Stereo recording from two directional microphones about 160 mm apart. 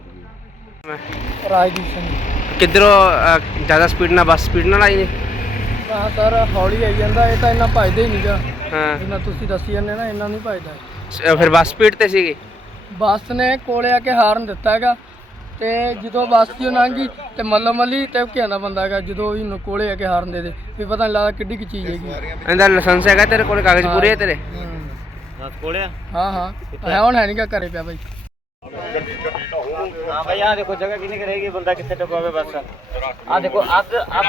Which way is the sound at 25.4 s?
45° right (ahead or behind).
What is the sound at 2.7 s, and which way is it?
Speech, centre (ahead or behind).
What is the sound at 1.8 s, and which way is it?
Speech, 45° left (ahead or behind).